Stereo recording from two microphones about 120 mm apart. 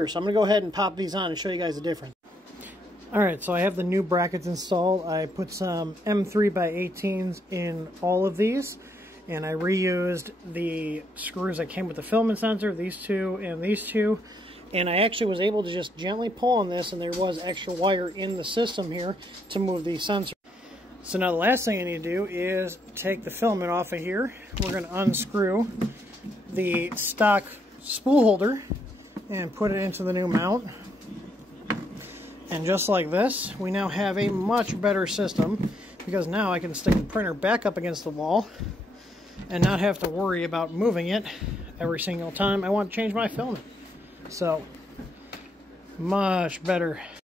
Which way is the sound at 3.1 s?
15° right (ahead or behind).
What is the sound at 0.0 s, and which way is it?
Speech, 35° right (ahead or behind).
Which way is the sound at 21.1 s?
15° right (ahead or behind).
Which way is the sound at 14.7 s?
60° right (ahead or behind).